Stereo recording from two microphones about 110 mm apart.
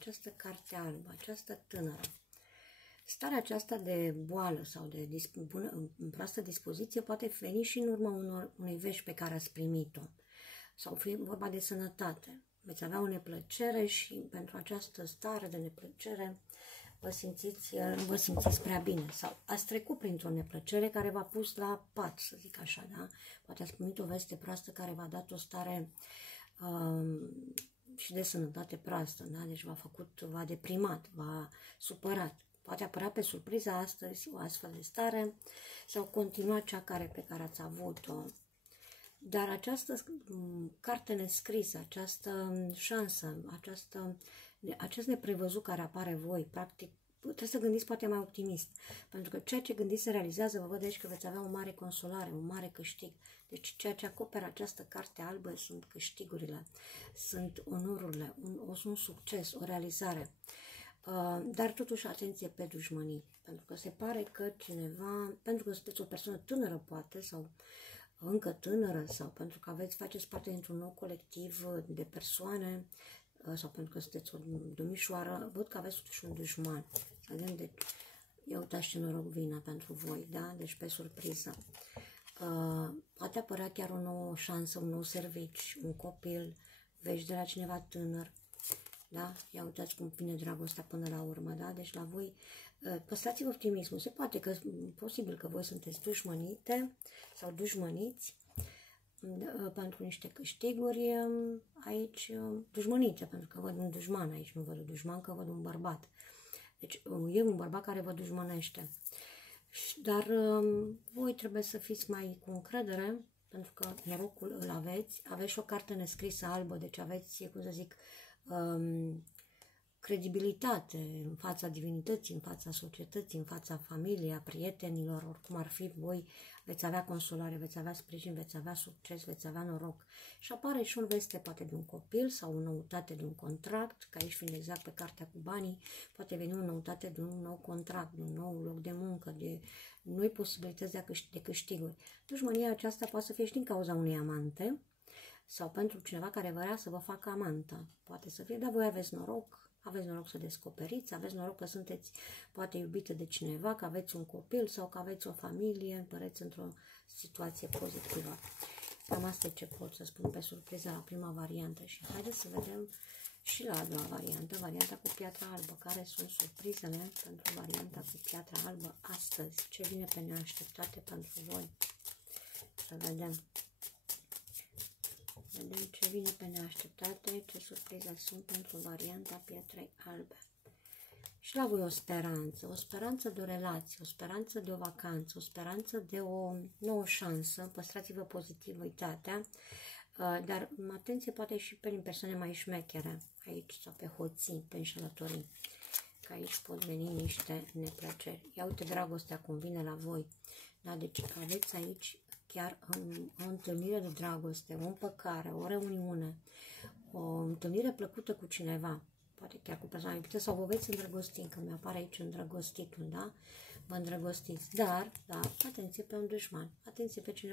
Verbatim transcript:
această carte albă, această tânără. Starea aceasta de boală sau de bună, în proastă dispoziție poate veni și în urma unor, unei vești pe care ați primit-o. Sau fi vorba de sănătate. Veți avea o neplăcere și pentru această stare de neplăcere vă simțiți, vă simțiți prea bine. Sau ați trecut printr-o neplăcere care v-a pus la pat, să zic așa, da? Poate ați primit o veste proastă care v-a dat o stare um, și de sănătate proastă, da? Deci v-a făcut, v-a deprimat, v-a supărat. Poate apărea pe surpriză astăzi o astfel de stare sau continua cea care, pe care ați avut-o. Dar această carte nescrisă, această șansă, această, acest neprevăzut care apare voi, practic, trebuie să gândiți poate mai optimist. Pentru că ceea ce gândiți se realizează, vă văd aici că veți avea o mare consolare, un mare câștig. Deci ceea ce acoperă această carte albă sunt câștigurile, sunt onorurile, un, un succes, o realizare. Uh, dar totuși atenție pe dușmănii, pentru că se pare că cineva, pentru că sunteți o persoană tânără poate, sau încă tânără, sau pentru că aveți, faceți parte dintr-un nou colectiv de persoane, uh, sau pentru că sunteți o domnișoară, văd că aveți totuși un dușman. Deci, ia uitați ce noroc vine pentru voi, da? Deci pe surpriză. Uh, poate apărea chiar o nouă șansă, un nou servici, un copil, vești de la cineva tânăr. Da? Ia uitați cum vine dragostea până la urmă, da? Deci la voi, păstrați-vă optimismul. Se poate că, posibil că voi sunteți dușmănite sau dușmăniți pentru niște câștiguri aici, dușmănite, pentru că văd un dușman aici, nu văd un dușman, că văd un bărbat. Deci e un bărbat care vă dușmănește. Dar voi trebuie să fiți mai cu încredere, pentru că norocul îl aveți. Aveți și o carte nescrisă albă, deci aveți, cum să zic, Um, credibilitate în fața divinității, în fața societății, în fața familiei, a prietenilor, oricum ar fi, voi veți avea consolare, veți avea sprijin, veți avea succes, veți avea noroc. Și apare și un veste poate de un copil sau o noutate de un contract, că aici fiind exact pe cartea cu banii, poate veni o noutate de un nou contract, de un nou loc de muncă, de noi posibilități de câștiguri. Dușmânia aceasta poate să fie și din cauza unei amante, sau pentru cineva care vrea să vă facă amantă. Poate să fie, dar voi aveți noroc, aveți noroc să descoperiți, aveți noroc că sunteți poate iubită de cineva, că aveți un copil sau că aveți o familie, păreți într-o situație pozitivă. Cam asta e ce pot să spun pe surpriză la prima variantă. Și haideți să vedem și la a doua variantă, varianta cu piatra albă. Care sunt surprizele pentru varianta cu piatra albă astăzi? Ce vine pe neașteptate pentru voi? Să vedem. Vedem ce vine pe neașteptate, ce surprize sunt pentru varianta pietrei albe. Și la voi o speranță, o speranță de o relație, o speranță de o vacanță, o speranță de o nouă șansă. Păstrați-vă pozitivitatea, dar atenție poate și pe persoane mai șmechere, aici, sau pe hoții, pe înșelătorii, că aici pot veni niște neplăceri. Ia uite dragostea cum vine la voi, da? Deci aveți aici chiar o întâlnire de dragoste, o împăcare, o reuniune, o întâlnire plăcută cu cineva, poate chiar cu persoana iubită, sau vă veți îndrăgosti, că mi-apare aici îndrăgostitul, da? Vă îndrăgostiți, dar, da, atenție pe un dușman, atenție pe cineva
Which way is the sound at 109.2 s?
50° left (ahead or behind).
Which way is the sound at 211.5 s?
45° left (ahead or behind).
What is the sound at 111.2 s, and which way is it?
Speech, 45° left (ahead or behind).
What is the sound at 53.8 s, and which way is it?
Speech, 45° left (ahead or behind).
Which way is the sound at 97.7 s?
50° left (ahead or behind).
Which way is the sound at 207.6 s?
45° left (ahead or behind).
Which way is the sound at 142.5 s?
35° left (ahead or behind).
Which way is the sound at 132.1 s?
50° left (ahead or behind).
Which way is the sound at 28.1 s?
50° left (ahead or behind).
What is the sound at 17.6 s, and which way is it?
Speech, 45° left (ahead or behind).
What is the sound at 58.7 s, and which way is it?
Speech, 50° left (ahead or behind).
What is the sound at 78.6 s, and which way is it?
Speech, 50° left (ahead or behind).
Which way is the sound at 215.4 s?
45° left (ahead or behind).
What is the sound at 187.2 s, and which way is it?
Speech, 40° left (ahead or behind).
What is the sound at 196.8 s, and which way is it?
Speech, 40° left (ahead or behind).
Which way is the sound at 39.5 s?
50° left (ahead or behind).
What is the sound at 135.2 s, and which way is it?
Speech, 45° left (ahead or behind).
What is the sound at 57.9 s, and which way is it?
Speech, 30° left (ahead or behind).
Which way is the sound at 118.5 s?
40° left (ahead or behind).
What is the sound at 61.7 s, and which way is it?
Speech, 50° left (ahead or behind).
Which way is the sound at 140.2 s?
45° left (ahead or behind).